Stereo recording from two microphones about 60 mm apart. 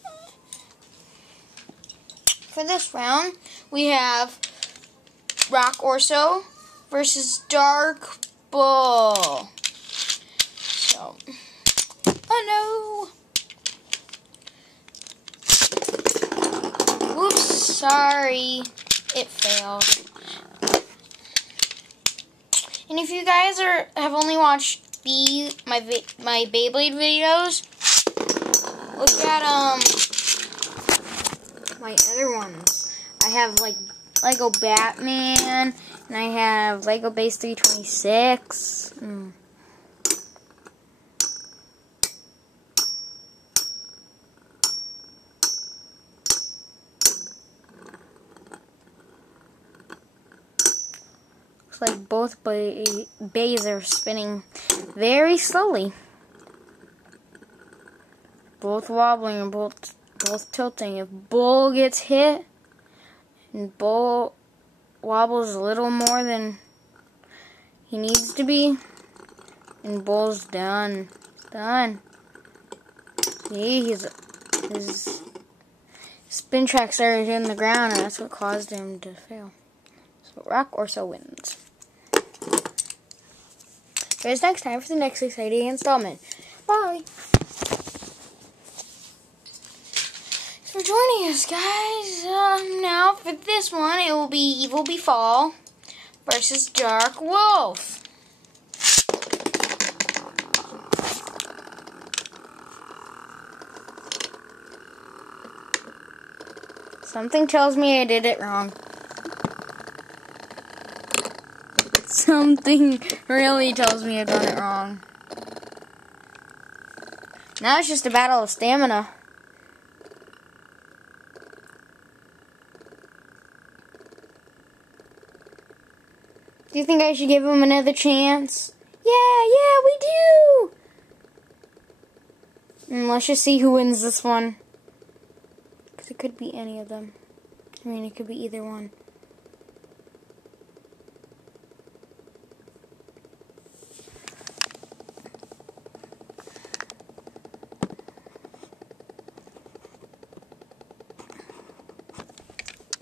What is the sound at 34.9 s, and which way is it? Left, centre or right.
Speech, right.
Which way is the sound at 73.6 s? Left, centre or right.
Right.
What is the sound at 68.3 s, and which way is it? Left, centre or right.
Speech, right.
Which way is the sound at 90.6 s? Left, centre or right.
Right.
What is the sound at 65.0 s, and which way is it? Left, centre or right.
Speech, right.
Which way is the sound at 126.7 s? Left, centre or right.
Right.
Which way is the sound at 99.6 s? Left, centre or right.
Centre.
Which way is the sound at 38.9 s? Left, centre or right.
Right.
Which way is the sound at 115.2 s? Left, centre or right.
Centre.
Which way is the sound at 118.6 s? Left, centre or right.
Right.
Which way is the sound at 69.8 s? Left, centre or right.
Right.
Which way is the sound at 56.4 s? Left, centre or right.
Centre.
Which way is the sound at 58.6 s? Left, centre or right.
Right.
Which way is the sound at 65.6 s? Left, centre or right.
Right.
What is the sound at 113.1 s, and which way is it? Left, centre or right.
Speech, centre.